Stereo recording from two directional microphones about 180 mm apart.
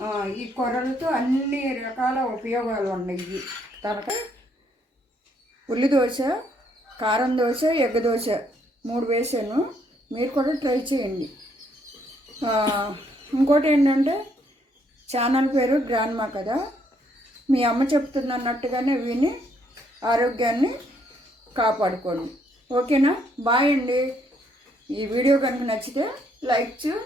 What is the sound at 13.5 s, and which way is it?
A woman's voice, 35° right (ahead or behind).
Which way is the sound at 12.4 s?
30° right (ahead or behind).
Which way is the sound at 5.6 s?
25° right (ahead or behind).